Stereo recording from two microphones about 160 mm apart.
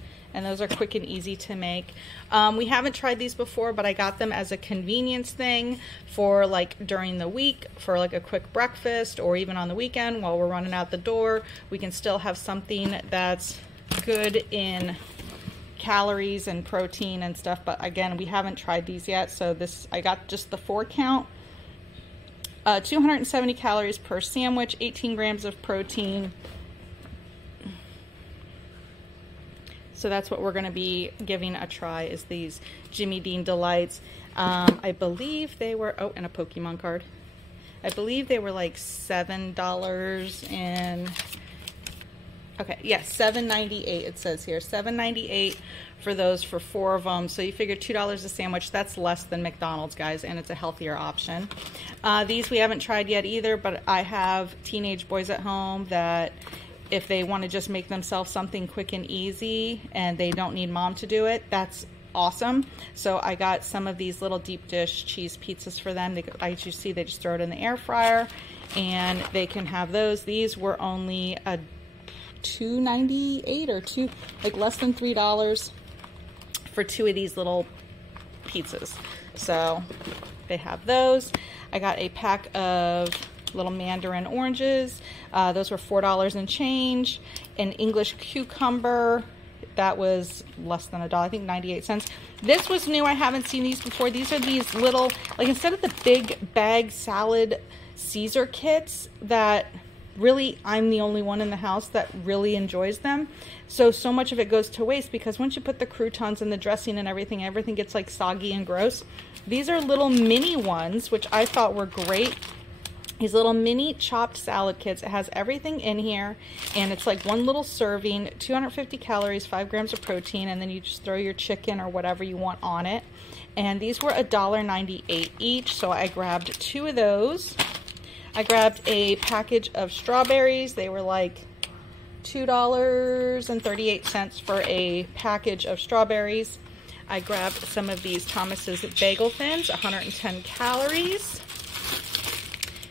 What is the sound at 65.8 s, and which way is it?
A woman's voice, 10° right (ahead or behind).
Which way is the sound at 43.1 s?
20° right (ahead or behind).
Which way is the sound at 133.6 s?
Centre (ahead or behind).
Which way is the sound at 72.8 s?
20° right (ahead or behind).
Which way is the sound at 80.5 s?
5° right (ahead or behind).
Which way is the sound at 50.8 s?
15° right (ahead or behind).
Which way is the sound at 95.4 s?
5° right (ahead or behind).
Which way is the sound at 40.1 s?
Centre (ahead or behind).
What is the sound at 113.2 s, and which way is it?
A woman's voice, 10° right (ahead or behind).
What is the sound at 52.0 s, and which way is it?
A woman's voice, 10° right (ahead or behind).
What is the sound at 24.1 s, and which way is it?
A woman's voice, centre (ahead or behind).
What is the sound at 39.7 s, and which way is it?
A woman's voice, 20° right (ahead or behind).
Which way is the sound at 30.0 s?
10° right (ahead or behind).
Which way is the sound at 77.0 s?
5° right (ahead or behind).